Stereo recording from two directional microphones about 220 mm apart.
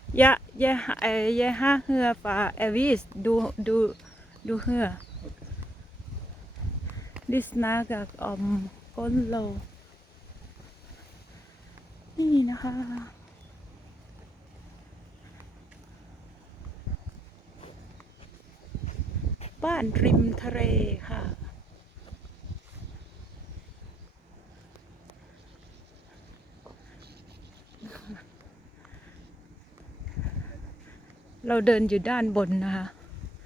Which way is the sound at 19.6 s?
5° left (ahead or behind).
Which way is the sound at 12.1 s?
20° left (ahead or behind).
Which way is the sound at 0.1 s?
5° left (ahead or behind).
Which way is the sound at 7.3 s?
10° left (ahead or behind).